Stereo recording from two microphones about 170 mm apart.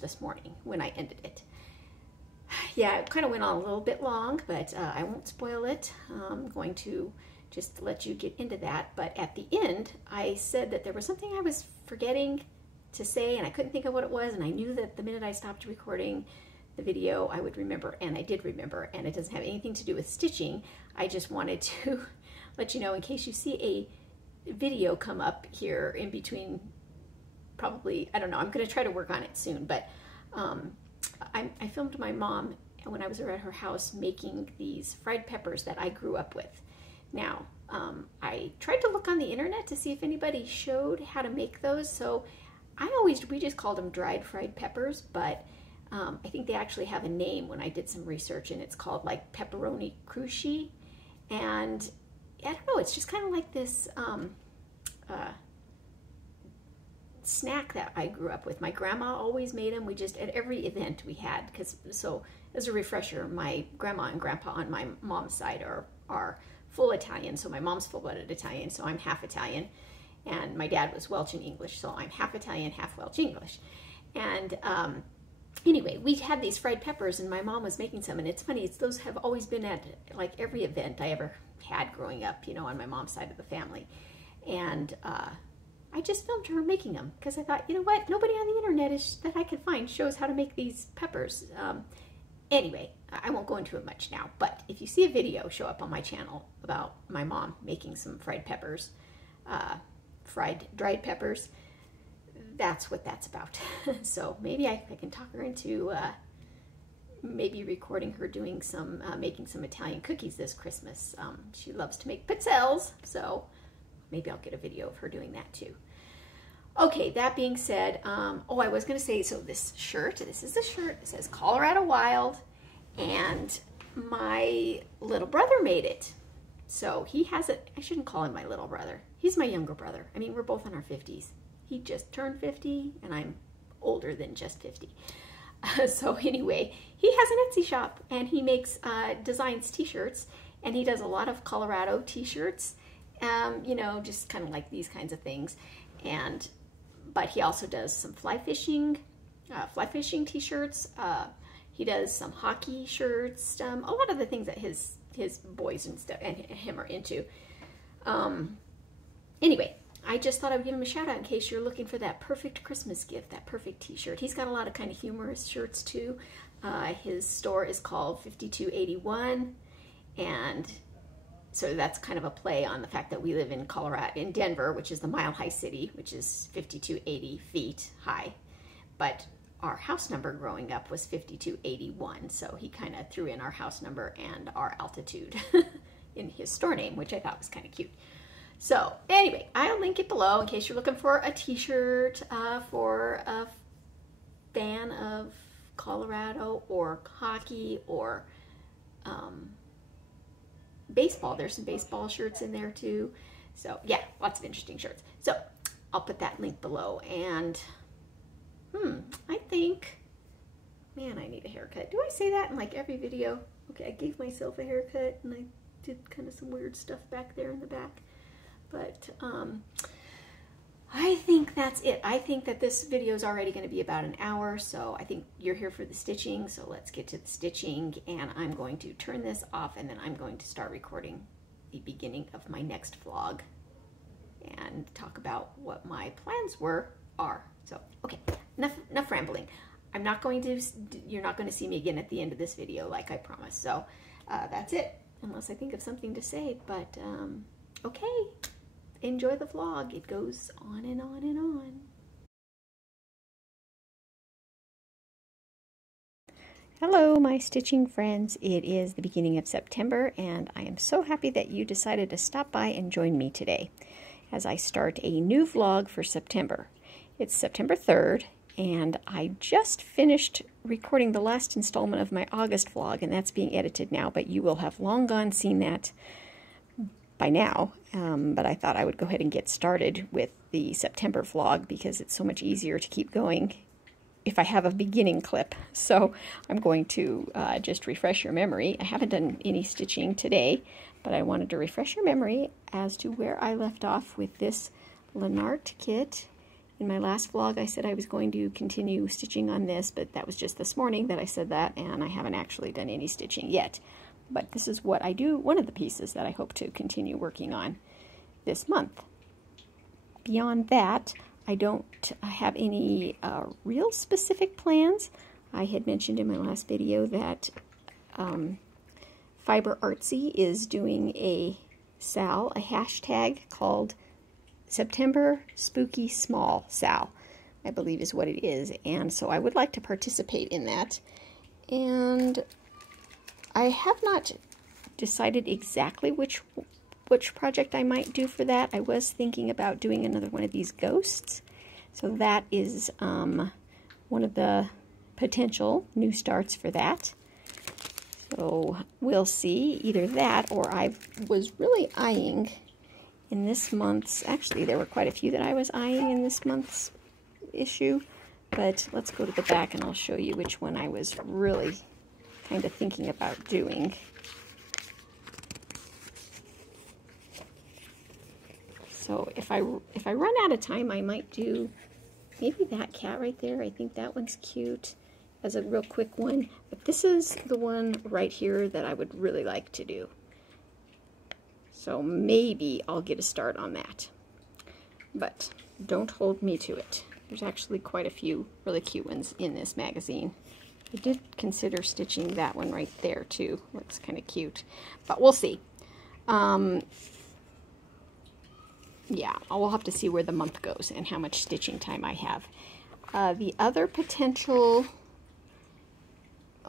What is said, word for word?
this morning when I ended it. Yeah, it kind of went on a little bit long, but uh, I won't spoil it. I'm going to just let you get into that. But at the end, I said that there was something I was forgetting to say, and I couldn't think of what it was, and I knew that the minute I stopped recording the video, I would remember, and I did remember, and it doesn't have anything to do with stitching. I just wanted to let you know in case you see a video come up here in between, probably, I don't know, I'm going to try to work on it soon, but um, I, I filmed my mom when I was at her house making these fried peppers that I grew up with. Now, um, I tried to look on the internet to see if anybody showed how to make those, so I always, we just called them dried fried peppers, but um, I think they actually have a name when I did some research, and it's called like pepperoni cruci, and I don't know, it's just kind of like this um, uh, snack that I grew up with. My grandma always made them. We just, at every event we had, because, so as a refresher, my grandma and grandpa on my mom's side are, are full Italian, so my mom's full-blooded Italian, so I'm half Italian, and my dad was Welsh and English, so I'm half Italian, half Welsh English. And um, anyway, we had these fried peppers, and my mom was making some, and it's funny, it's, those have always been at like every event I ever had growing up, you know, on my mom's side of the family. And uh, I just filmed her making them, because I thought, you know what, nobody on the internet is, that I could find shows how to make these peppers. Um, Anyway, I won't go into it much now, but if you see a video show up on my channel about my mom making some fried peppers, uh, fried dried peppers, that's what that's about. So maybe I, I can talk her into uh, maybe recording her doing some, uh, making some Italian cookies this Christmas. Um, she loves to make pizzelles, so maybe I'll get a video of her doing that too. Okay, that being said, um, oh, I was going to say, so this shirt, this is the shirt, it says Colorado Wild, and my little brother made it. So he has it, I shouldn't call him my little brother. He's my younger brother. I mean, we're both in our fifties. He just turned fifty, and I'm older than just fifty. Uh, so anyway, he has an Etsy shop, and he makes, uh, designs t-shirts, and he does a lot of Colorado t-shirts, um, you know, just kind of like these kinds of things. And but he also does some fly fishing, uh, fly fishing t-shirts. Uh, he does some hockey shirts, um, a lot of the things that his his boys and stuff and him are into. Um, anyway, I just thought I would give him a shout out in case you're looking for that perfect Christmas gift, that perfect t-shirt. He's got a lot of kind of humorous shirts too. Uh, his store is called fifty-two eighty-one, and so that's kind of a play on the fact that we live in Colorado, in Denver, which is the Mile High City, which is fifty-two eighty feet high. But our house number growing up was fifty-two eighty-one, so he kind of threw in our house number and our altitude in his store name, which I thought was kind of cute. So anyway, I'll link it below in case you're looking for a t-shirt uh, for a fan of Colorado or hockey or um, baseball. There's some baseball shirts in there too. So yeah, lots of interesting shirts. So I'll put that link below. And hmm, I think Man, I need a haircut. Do I say that in like every video? Okay, I gave myself a haircut and I did kind of some weird stuff back there in the back. But um, I think that's it. I think that this video is already going to be about an hour, so I think you're here for the stitching, so let's get to the stitching, and I'm going to turn this off and then I'm going to start recording the beginning of my next vlog and talk about what my plans were are. So, okay, enough, enough rambling. I'm not going to, you're not going to see me again at the end of this video like I promised. So uh, that's it, unless I think of something to say. But um, okay, enjoy the vlog. It goes on and on and on. Hello, my stitching friends. It is the beginning of September, and I am so happy that you decided to stop by and join me today as I start a new vlog for September. It's September third, and I just finished recording the last installment of my August vlog, and that's being edited now, but you will have long gone seen that by now. Um, but I thought I would go ahead and get started with the September vlog because it's so much easier to keep going if I have a beginning clip. So I'm going to uh, just refresh your memory. I haven't done any stitching today, but I wanted to refresh your memory as to where I left off with this Lenart kit. In my last vlog, I said I was going to continue stitching on this, but that was just this morning that I said that, and I haven't actually done any stitching yet. But this is what I do, one of the pieces that I hope to continue working on this month. Beyond that, I don't have any uh, real specific plans. I had mentioned in my last video that um, Fiber Artsy is doing a Sal, a hashtag called September Spooky Small Sal, I believe is what it is, and so I would like to participate in that. And I have not decided exactly which which project I might do for that. I was thinking about doing another one of these ghosts, so that is um, one of the potential new starts for that. So we'll see, either that or I was really eyeing in this month's, actually there were quite a few that I was eyeing in this month's issue, but let's go to the back and I'll show you which one I was really kind of thinking about doing. So if I, if I run out of time, I might do maybe that cat right there. I think that one's cute as a real quick one, but this is the one right here that I would really like to do. So maybe I'll get a start on that, but don't hold me to it. There's actually quite a few really cute ones in this magazine. I did consider stitching that one right there too. Looks kind of cute, but we'll see. Um, yeah, I'll have to see where the month goes and how much stitching time I have. Uh, the other potential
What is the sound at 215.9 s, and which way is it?
A woman's voice, 10° right (ahead or behind).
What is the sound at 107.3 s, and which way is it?
A woman's voice, 10° right (ahead or behind).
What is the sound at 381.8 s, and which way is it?
Speech, 10° right (ahead or behind).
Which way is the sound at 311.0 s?
15° right (ahead or behind).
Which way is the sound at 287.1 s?
10° right (ahead or behind).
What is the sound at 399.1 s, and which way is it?
Speech, 5° right (ahead or behind).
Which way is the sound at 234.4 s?
10° right (ahead or behind).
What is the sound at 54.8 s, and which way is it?
Finger snapping, 10° right (ahead or behind).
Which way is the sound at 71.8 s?
10° right (ahead or behind).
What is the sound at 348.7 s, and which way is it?
Speech, 10° right (ahead or behind).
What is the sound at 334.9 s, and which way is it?
Speech, 10° right (ahead or behind).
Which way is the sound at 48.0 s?
10° right (ahead or behind).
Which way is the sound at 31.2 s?
10° right (ahead or behind).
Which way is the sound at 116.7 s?
10° right (ahead or behind).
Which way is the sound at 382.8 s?
10° right (ahead or behind).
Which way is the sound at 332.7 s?
65° right (ahead or behind).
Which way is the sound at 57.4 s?
10° right (ahead or behind).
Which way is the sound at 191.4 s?
10° right (ahead or behind).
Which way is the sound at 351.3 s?
25° right (ahead or behind).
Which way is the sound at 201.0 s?
5° right (ahead or behind).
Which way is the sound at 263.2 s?
15° right (ahead or behind).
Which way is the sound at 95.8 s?
10° right (ahead or behind).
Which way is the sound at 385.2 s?
10° right (ahead or behind).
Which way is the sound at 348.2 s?
10° right (ahead or behind).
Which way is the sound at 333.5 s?
20° right (ahead or behind).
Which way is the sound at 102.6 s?
10° right (ahead or behind).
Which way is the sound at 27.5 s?
10° right (ahead or behind).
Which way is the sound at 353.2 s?
10° right (ahead or behind).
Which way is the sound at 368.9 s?
10° right (ahead or behind).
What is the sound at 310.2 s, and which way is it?
Speech, 10° right (ahead or behind).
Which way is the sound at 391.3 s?
10° right (ahead or behind).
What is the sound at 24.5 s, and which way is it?
A woman's voice, 10° right (ahead or behind).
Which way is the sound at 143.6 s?
5° right (ahead or behind).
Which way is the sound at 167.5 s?
10° right (ahead or behind).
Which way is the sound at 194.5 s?
10° right (ahead or behind).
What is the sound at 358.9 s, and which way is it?
Speech, 15° right (ahead or behind).